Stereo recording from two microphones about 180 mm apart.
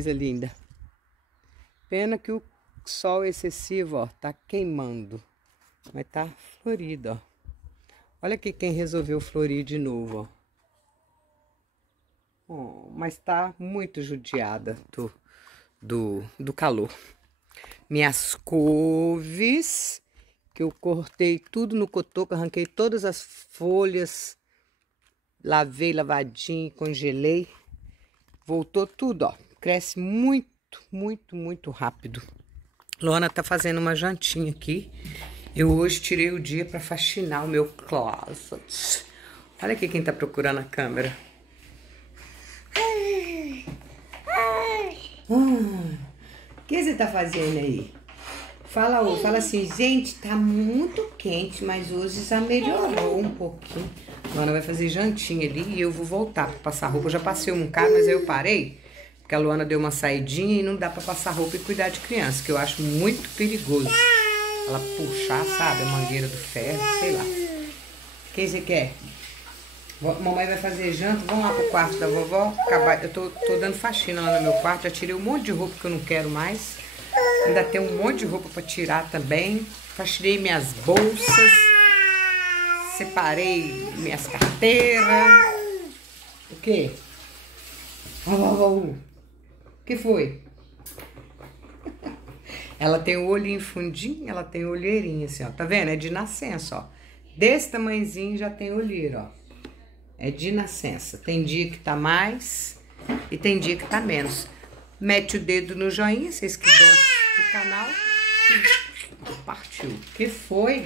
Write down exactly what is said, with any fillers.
Coisa linda. Pena que o sol excessivo, ó, tá queimando. Mas tá florido, ó. Olha aqui quem resolveu florir de novo, ó. Oh, mas tá muito judiada do, do, do calor. Minhas couves, que eu cortei tudo no cotoco, arranquei todas as folhas, lavei, lavadinho, congelei. Voltou tudo, ó. Cresce muito, muito, muito rápido. Luana tá fazendo uma jantinha aqui. Eu hoje tirei o dia pra faxinar o meu closet. Olha aqui quem tá procurando a câmera. Ai, ai. Ah, o que você tá fazendo aí? Fala, oh, fala assim, gente, tá muito quente, mas hoje já melhorou um pouquinho. Luana vai fazer jantinha ali e eu vou voltar pra passar roupa. Eu já passei um bocado, mas aí eu parei, porque a Luana deu uma saidinha e não dá pra passar roupa e cuidar de criança, que eu acho muito perigoso. Ela puxar, sabe, a mangueira do ferro, sei lá. O que você quer? Mamãe vai fazer janta, vamos lá pro quarto da vovó. Acabar, eu tô, tô dando faxina lá no meu quarto, já tirei um monte de roupa que eu não quero mais. Ainda tem um monte de roupa pra tirar também. Faxinei minhas bolsas. Separei minhas carteiras. O quê? Oh, oh, oh. O que foi? Ela tem o olhinho fundinho, ela tem olheirinha assim, ó. Tá vendo? É de nascença, ó. Desse tamanhozinho já tem olheira, ó. É de nascença. Tem dia que tá mais e tem dia que tá menos. Mete o dedo no joinha, vocês que gostam do canal. E... Partiu. O que foi?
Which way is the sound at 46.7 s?
35° right (ahead or behind).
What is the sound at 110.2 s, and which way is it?
Speech, 40° right (ahead or behind).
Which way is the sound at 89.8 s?
55° right (ahead or behind).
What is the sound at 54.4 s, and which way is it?
Speech, 30° right (ahead or behind).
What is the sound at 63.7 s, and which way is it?
Speech, 15° right (ahead or behind).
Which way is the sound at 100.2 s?
45° right (ahead or behind).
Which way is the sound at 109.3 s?
Centre (ahead or behind).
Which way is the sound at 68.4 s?
10° right (ahead or behind).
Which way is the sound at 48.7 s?
35° right (ahead or behind).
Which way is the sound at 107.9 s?
35° right (ahead or behind).